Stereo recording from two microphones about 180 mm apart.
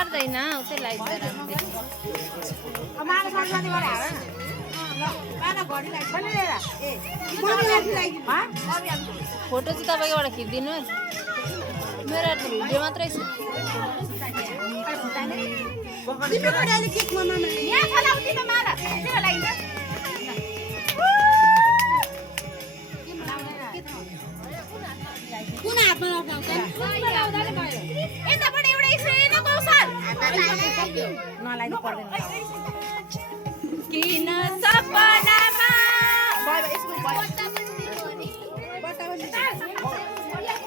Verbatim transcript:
देना उसे लाइट जरा हमारे साथ वाली वाला है ना मैंने बॉडी लाइट बने लेला ए बॉडी लाइट हां फोटो चाहिँ तपाईको बाट खिच्दिनु मेरो भिडियो मात्रै छ तिम्रो बडाले केक मनाउन यहाँ फलाउती त मार तिम्रो लागि के कुन हातमा लगाउँछ लाउँदाले भयो यताबाट एउटा छैन कौशल नलाइनु पर्दैन किन सपनामा भयो यसको बट्टा पनि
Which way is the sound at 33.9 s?
25° left (ahead or behind).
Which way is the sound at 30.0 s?
60° right (ahead or behind).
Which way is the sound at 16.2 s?
15° left (ahead or behind).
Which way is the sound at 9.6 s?
Centre (ahead or behind).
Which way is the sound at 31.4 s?
15° left (ahead or behind).